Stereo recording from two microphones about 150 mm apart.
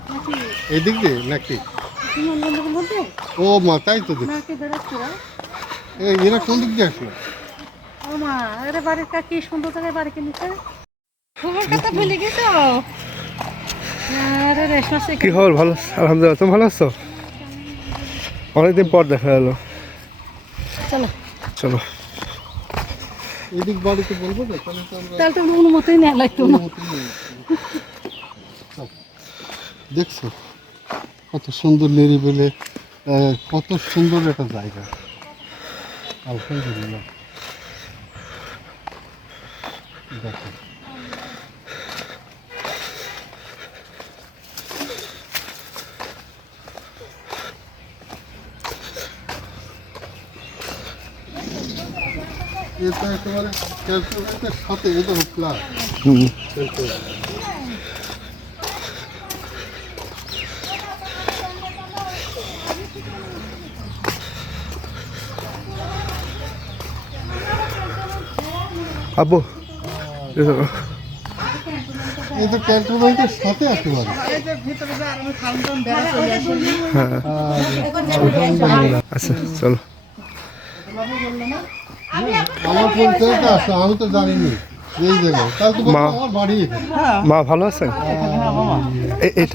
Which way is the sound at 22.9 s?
15° right (ahead or behind).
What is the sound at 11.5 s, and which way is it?
Speech, 60° right (ahead or behind).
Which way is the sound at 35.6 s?
10° right (ahead or behind).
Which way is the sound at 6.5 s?
90° right.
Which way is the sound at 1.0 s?
35° right (ahead or behind).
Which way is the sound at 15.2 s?
10° right (ahead or behind).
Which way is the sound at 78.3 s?
20° right (ahead or behind).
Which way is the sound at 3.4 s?
60° right (ahead or behind).